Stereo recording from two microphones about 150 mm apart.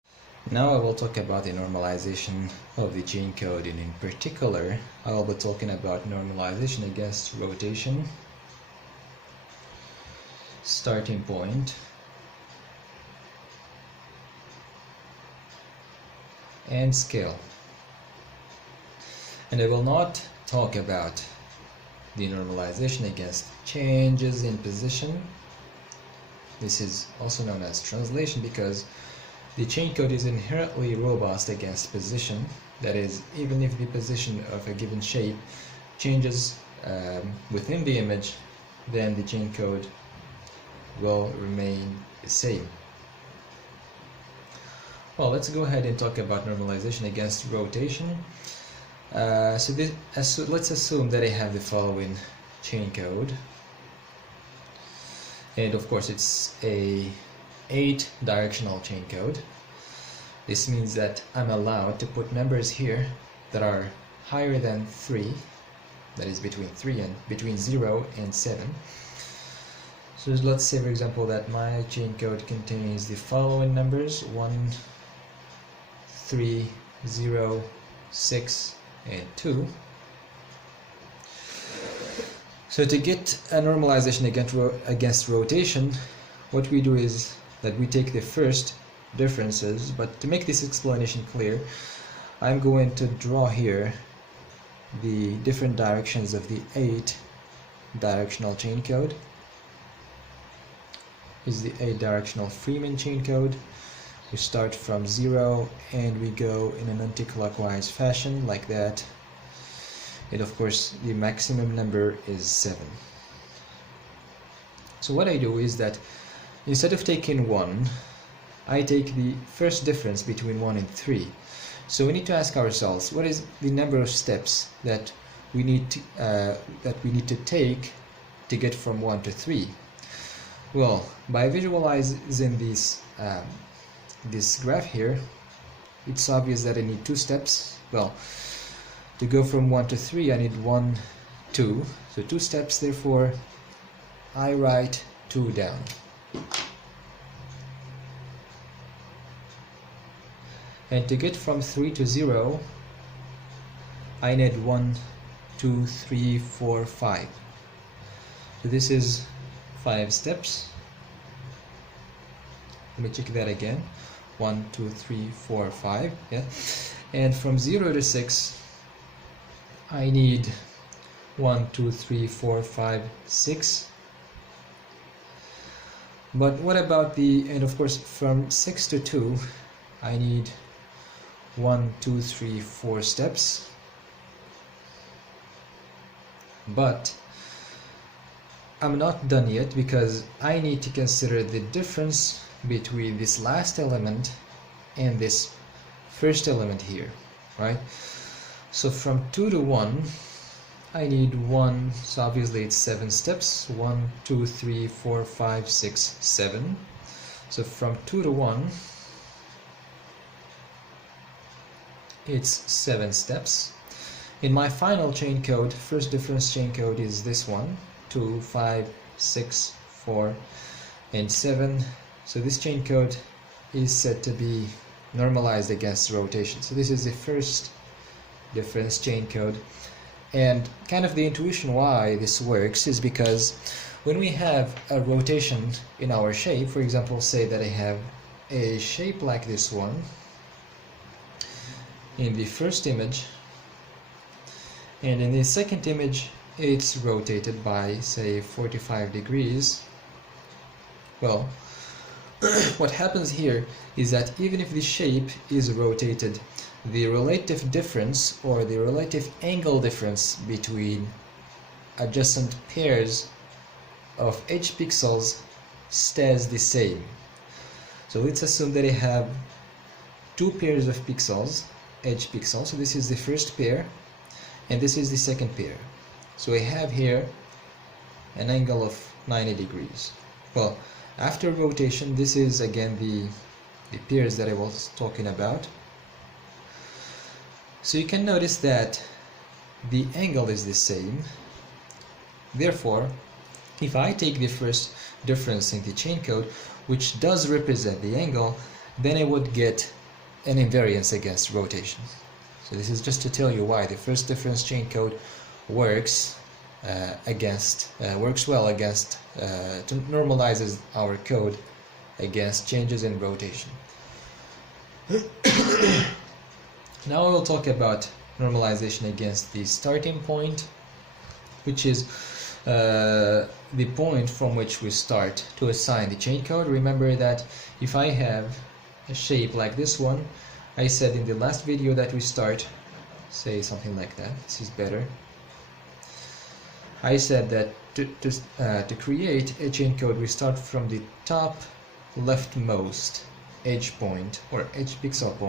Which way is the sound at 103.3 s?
90° right.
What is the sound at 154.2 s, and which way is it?
Speech, 90° right.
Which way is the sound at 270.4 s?
90° right.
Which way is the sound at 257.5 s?
90° right.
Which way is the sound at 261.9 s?
80° right.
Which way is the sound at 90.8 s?
75° right (ahead or behind).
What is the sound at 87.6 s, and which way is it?
Speech, 90° right.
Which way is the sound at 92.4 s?
90° right.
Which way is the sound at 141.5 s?
90° right.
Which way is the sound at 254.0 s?
80° right.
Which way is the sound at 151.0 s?
90° right.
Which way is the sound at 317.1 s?
90° right.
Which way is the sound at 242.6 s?
90° right.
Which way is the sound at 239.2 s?
90° right.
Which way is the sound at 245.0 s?
90° right.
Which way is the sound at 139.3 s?
90° right.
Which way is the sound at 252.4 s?
90° right.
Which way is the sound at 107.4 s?
85° right.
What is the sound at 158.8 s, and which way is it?
Speech, 90° right.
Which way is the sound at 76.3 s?
90° right.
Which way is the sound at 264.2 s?
85° right.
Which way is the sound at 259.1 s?
85° right.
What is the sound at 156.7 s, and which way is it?
Speech, 90° right.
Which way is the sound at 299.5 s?
80° right.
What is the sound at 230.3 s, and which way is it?
Speech, 90° right.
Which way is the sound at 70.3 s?
90° right.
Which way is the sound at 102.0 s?
80° right.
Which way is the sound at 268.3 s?
90° right.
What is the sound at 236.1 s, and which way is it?
Speech, 90° right.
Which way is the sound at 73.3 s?
90° right.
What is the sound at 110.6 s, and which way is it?
Speech, 90° right.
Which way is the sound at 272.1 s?
90° right.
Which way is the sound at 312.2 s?
75° right (ahead or behind).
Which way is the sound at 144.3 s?
75° right (ahead or behind).